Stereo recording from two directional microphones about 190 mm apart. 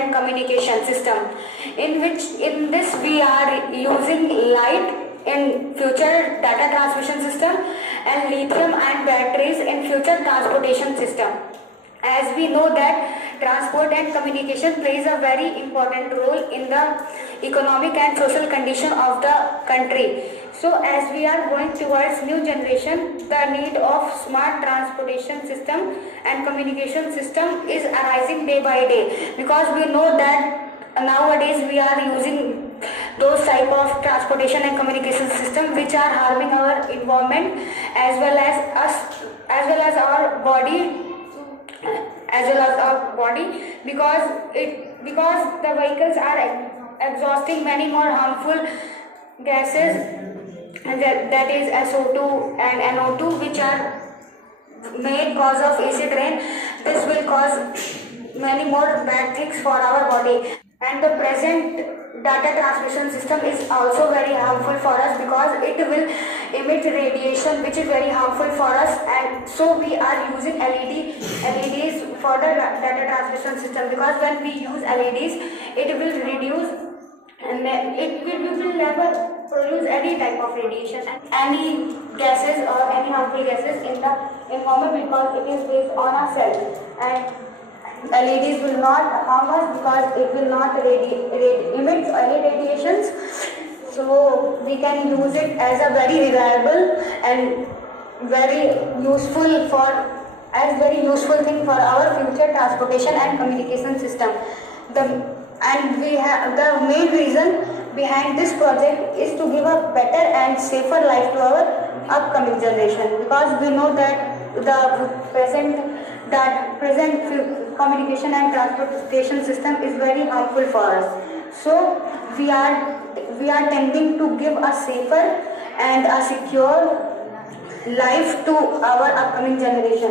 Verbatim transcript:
communication system, in which in this we are using light in future data transmission system and lithium ion batteries in future transportation system. As we know that transport and communication plays a very important role in the economic and social condition of the country. So as we are going towards new generation, the need of smart transportation system and communication system is arising day by day, because we know that nowadays we are using those type of transportation and communication system which are harming our environment as well as us, as well as our body, as well as our body, because it because the vehicles are exhausting many more harmful gases, and that, that is S O two and N O two, which are made cause of acid rain. This will cause many more bad things for our body. And the present data transmission system is also very harmful for us, because it will emit radiation which is very harmful for us, and so we are using L E D L E Ds for the data transmission system, because when we use L E Ds it will reduce and then it, it will never produce any type of radiation, any gases or any harmful gases in the environment, because it is based on a cell. And L E Ds will not harm us because it will not radi radi emit any radiations, so we can use it as a very reliable and very useful for as very useful thing for our future transportation and communication system. The and we have the main reason behind this project is to give a better and safer life to our upcoming generation, because we know that the present that present communication and transportation system is very harmful for us. So we are we are tending to give a safer and a secure life to our upcoming generation.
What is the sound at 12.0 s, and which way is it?
A woman's voice, 35° left (ahead or behind).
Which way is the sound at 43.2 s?
35° left (ahead or behind).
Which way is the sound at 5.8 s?
35° left (ahead or behind).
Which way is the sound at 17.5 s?
40° left (ahead or behind).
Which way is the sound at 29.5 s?
40° left (ahead or behind).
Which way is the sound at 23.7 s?
35° left (ahead or behind).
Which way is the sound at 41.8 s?
40° left (ahead or behind).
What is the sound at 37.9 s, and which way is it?
A woman's voice, 40° left (ahead or behind).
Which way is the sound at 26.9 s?
40° left (ahead or behind).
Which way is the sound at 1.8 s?
35° left (ahead or behind).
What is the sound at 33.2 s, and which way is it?
A woman's voice, 35° left (ahead or behind).